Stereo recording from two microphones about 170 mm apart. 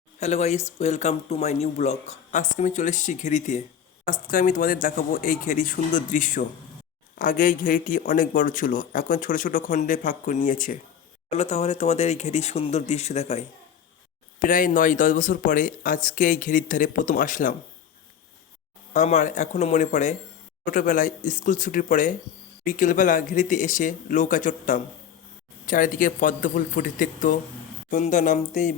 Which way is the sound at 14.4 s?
50° left (ahead or behind).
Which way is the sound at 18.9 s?
45° left (ahead or behind).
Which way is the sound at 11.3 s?
40° left (ahead or behind).